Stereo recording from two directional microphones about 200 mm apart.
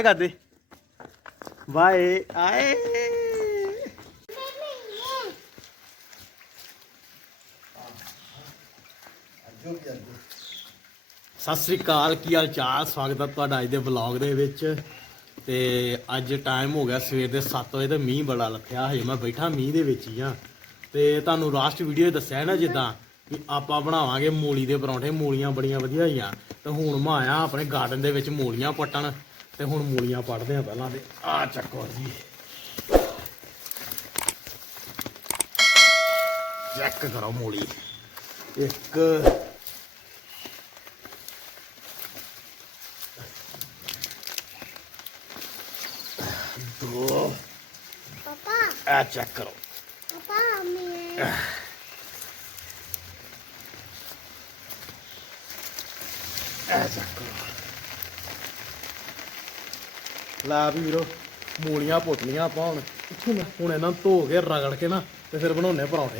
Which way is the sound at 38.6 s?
10° right (ahead or behind).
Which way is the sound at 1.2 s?
10° right (ahead or behind).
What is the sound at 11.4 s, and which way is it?
Speech, centre (ahead or behind).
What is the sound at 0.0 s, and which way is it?
Speech, centre (ahead or behind).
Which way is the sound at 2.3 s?
35° left (ahead or behind).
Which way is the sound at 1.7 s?
10° left (ahead or behind).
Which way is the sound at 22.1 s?
Centre (ahead or behind).